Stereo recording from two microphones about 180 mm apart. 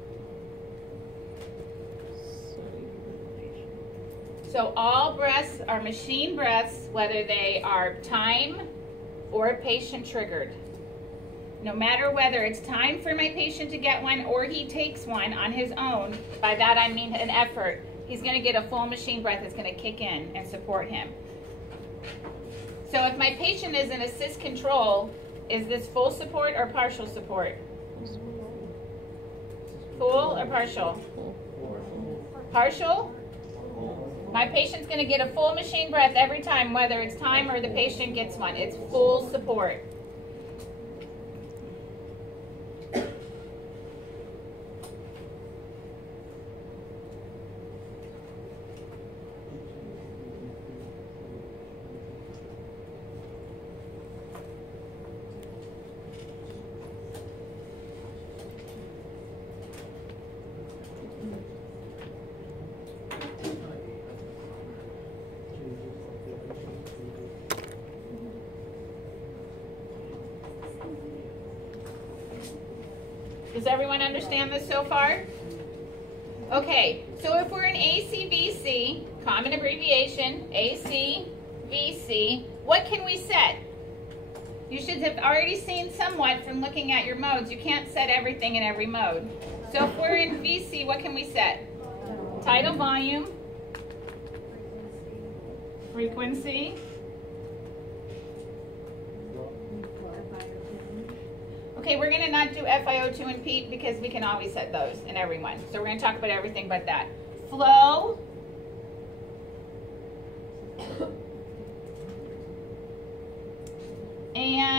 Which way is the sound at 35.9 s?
25° right (ahead or behind).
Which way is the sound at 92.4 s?
20° right (ahead or behind).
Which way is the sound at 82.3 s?
20° right (ahead or behind).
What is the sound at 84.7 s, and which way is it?
A woman's voice, 35° right (ahead or behind).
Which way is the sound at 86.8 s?
35° right (ahead or behind).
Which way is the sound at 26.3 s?
25° right (ahead or behind).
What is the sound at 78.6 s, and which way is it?
A woman's voice, 30° right (ahead or behind).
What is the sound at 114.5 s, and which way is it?
Child singing, 20° right (ahead or behind).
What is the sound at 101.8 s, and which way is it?
A woman's voice, 25° right (ahead or behind).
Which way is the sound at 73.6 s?
25° right (ahead or behind).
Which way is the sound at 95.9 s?
20° right (ahead or behind).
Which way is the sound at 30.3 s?
30° right (ahead or behind).